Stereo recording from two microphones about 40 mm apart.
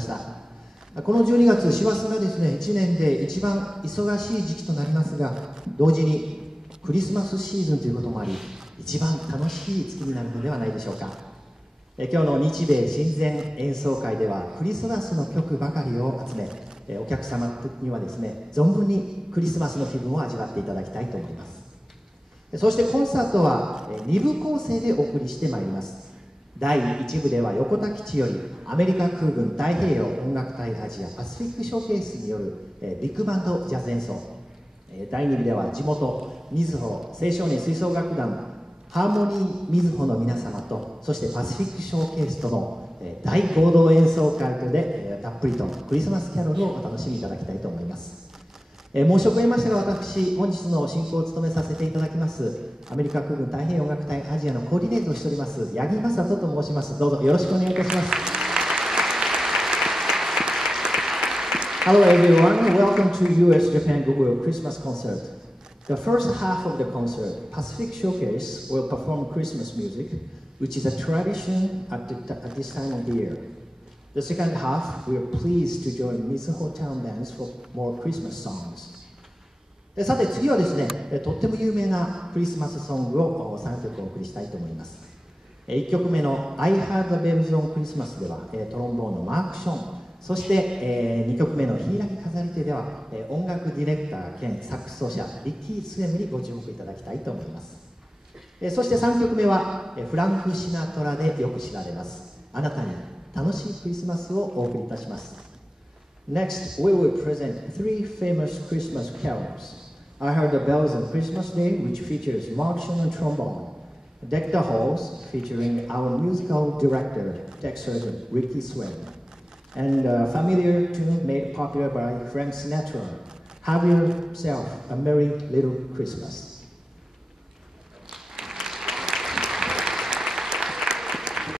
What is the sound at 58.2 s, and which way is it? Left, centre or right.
Applause, centre.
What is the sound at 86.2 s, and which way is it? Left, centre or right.
Speech, centre.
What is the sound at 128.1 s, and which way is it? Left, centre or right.
Applause, centre.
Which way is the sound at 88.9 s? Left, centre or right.
Right.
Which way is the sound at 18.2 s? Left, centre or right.
Right.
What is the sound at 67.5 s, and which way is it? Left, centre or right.
A man's voice, centre.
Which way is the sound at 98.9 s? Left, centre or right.
Centre.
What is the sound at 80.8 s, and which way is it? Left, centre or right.
A woman's voice, centre.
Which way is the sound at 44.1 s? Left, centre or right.
Centre.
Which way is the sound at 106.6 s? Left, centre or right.
Centre.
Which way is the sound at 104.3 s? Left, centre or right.
Centre.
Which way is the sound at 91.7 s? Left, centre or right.
Centre.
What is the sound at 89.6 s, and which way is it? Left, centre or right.
Mantra, centre.